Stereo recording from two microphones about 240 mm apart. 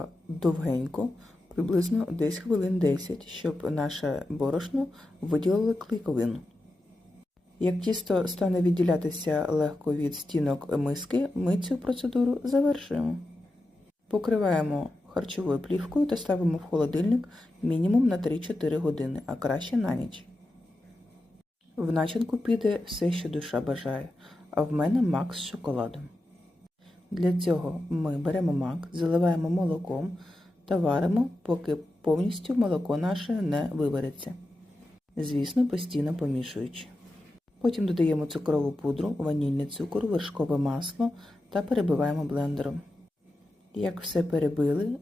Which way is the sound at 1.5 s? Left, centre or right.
Centre.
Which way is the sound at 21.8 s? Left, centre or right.
Centre.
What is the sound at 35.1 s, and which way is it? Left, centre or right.
A woman's voice, centre.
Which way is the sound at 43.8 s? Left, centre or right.
Centre.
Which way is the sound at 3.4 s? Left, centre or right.
Centre.